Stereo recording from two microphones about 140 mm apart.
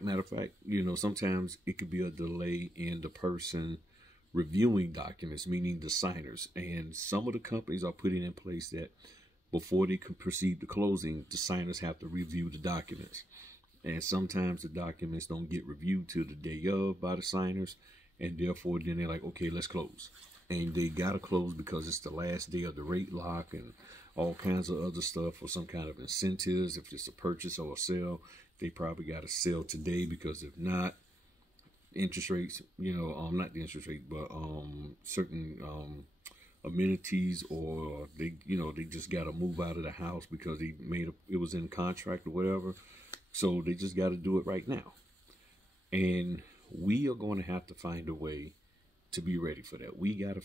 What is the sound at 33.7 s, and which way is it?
Speech, 20° right (ahead or behind).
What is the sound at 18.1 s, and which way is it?
Speech, 10° right (ahead or behind).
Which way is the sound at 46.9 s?
25° right (ahead or behind).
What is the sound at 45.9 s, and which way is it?
Speech, 15° right (ahead or behind).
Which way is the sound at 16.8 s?
25° right (ahead or behind).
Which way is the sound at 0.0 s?
25° right (ahead or behind).